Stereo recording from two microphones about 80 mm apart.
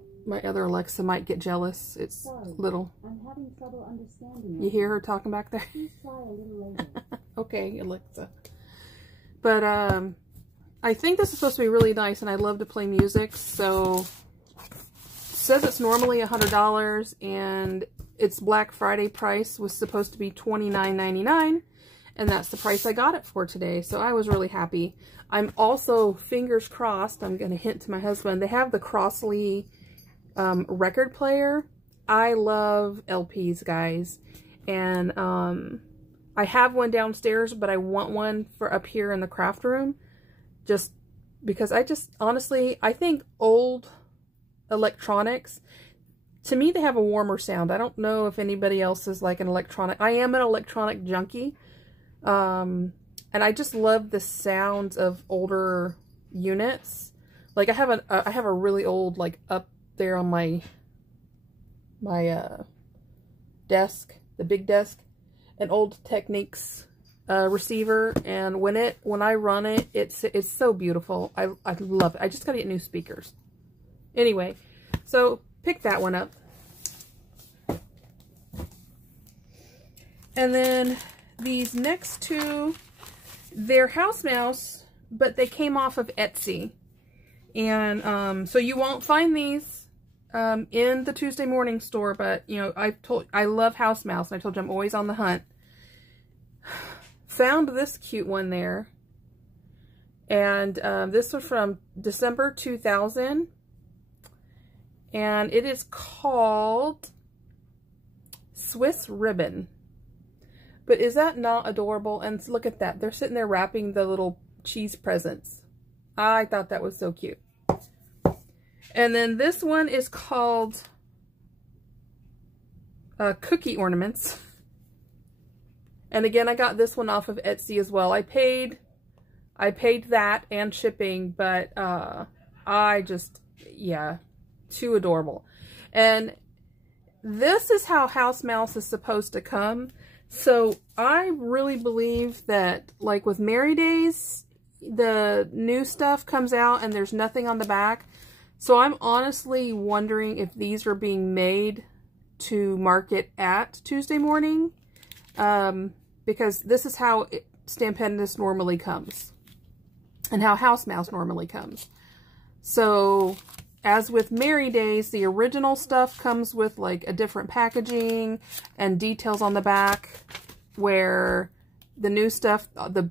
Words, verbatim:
My other Alexa might get jealous. It's Sorry, little. I'm having trouble understanding you. You hear her talking back there? Please try a little later. Okay, Alexa. But um, I think this is supposed to be really nice, and I love to play music, so it says it's normally a hundred dollars, and its Black Friday price was supposed to be twenty-nine ninety-nine, and that's the price I got it for today, so I was really happy. I'm also, fingers crossed, I'm going to hint to my husband, they have the Crossley um, record player. I love L Ps, guys, and um, I have one downstairs, but I want one for up here in the craft room, just because I just, honestly, I think old electronics, to me, they have a warmer sound. I don't know if anybody else is like an electronic, I am an electronic junkie, um, and I just love the sounds of older units. Like I have a, uh, I have a really old, like up there on my, my, uh, desk, the big desk, an old Technics, uh, receiver. And when it, when I run it, it's, it's so beautiful. I, I love it. I just gotta get new speakers. Anyway, so pick that one up. And then these next two, they're house mouse, but they came off of Etsy. And um, so you won't find these um, in the Tuesday Morning store, but you know, I told I love house mouse, and I told you I'm always on the hunt. Found this cute one there. And um, this was from December two thousand. And it is called Swiss Ribbon. But is that not adorable? And look at that. They're sitting there wrapping the little cheese presents. I thought that was so cute. And then this one is called uh, Cookie Ornaments. And again, I got this one off of Etsy as well. I paid, I paid that and shipping, but uh, I just, yeah, too adorable. And this is how house mouse is supposed to come. So I really believe that, like with Merry Days, the new stuff comes out and there's nothing on the back. So I'm honestly wondering if these are being made to market at Tuesday Morning. Um, because this is how it, Stampendous normally comes. And how House Mouse normally comes. So, as with Merry Days, the original stuff comes with like a different packaging and details on the back, where the new stuff, the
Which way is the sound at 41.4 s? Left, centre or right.
Right.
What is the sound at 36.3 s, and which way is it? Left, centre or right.
Speech, right.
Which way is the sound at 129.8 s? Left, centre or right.
Right.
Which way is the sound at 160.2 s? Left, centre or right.
Right.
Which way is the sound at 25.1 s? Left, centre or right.
Right.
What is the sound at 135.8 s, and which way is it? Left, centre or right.
Speech, right.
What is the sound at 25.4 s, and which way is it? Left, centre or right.
Speech, right.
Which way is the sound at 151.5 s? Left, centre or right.
Right.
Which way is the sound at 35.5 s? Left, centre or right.
Centre.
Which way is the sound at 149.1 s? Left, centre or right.
Right.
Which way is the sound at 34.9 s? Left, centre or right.
Right.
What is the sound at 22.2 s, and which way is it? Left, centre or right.
Speech, right.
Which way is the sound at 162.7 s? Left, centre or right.
Right.